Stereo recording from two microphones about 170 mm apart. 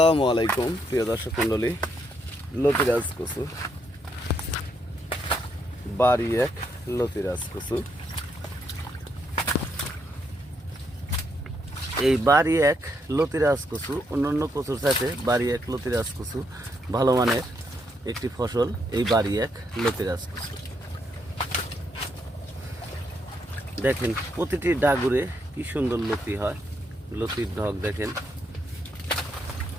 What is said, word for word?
আসসালামু আলাইকুম প্রিয় দর্শক মণ্ডলী, লতিরাজ কচু বাড়ি এক লতিরাজ কচু। এই বাড়ি এক লতিরাজ কচু অন্যান্য কচুর সাথে বাড়ি এক লতিরাজ কচু ভালো মানের একটি ফসল। এই বাড়ি এক লতিরাজ কচু দেখেন, প্রতিটি ডাগুরে কি সুন্দর লতি হয়, লতির ঢক দেখেন।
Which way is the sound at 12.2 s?
15° right (ahead or behind).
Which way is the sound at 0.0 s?
30° left (ahead or behind).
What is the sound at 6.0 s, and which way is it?
Speech, 15° left (ahead or behind).